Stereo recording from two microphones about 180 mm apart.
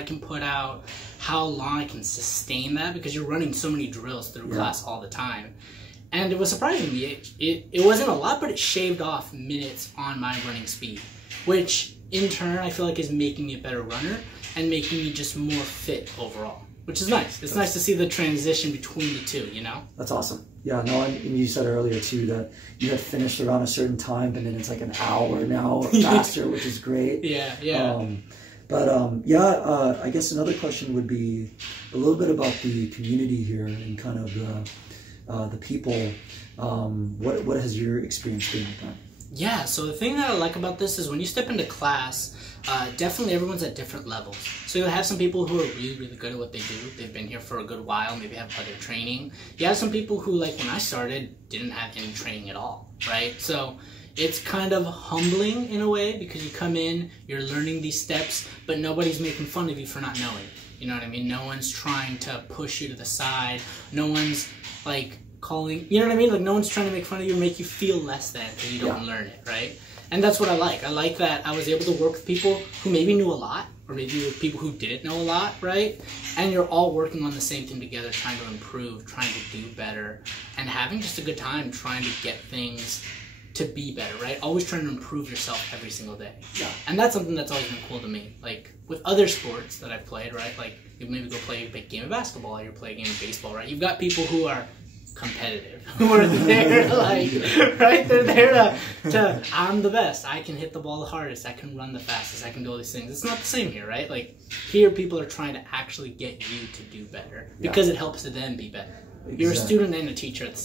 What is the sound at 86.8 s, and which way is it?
Speech, centre (ahead or behind).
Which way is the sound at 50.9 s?
5° left (ahead or behind).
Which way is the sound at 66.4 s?
5° right (ahead or behind).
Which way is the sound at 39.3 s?
Centre (ahead or behind).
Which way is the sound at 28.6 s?
15° right (ahead or behind).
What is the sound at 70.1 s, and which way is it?
Speech, 5° right (ahead or behind).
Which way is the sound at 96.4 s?
Centre (ahead or behind).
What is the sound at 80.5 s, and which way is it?
Speech, centre (ahead or behind).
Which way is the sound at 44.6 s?
Centre (ahead or behind).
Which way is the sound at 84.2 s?
Centre (ahead or behind).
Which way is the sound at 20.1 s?
15° right (ahead or behind).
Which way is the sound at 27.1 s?
Centre (ahead or behind).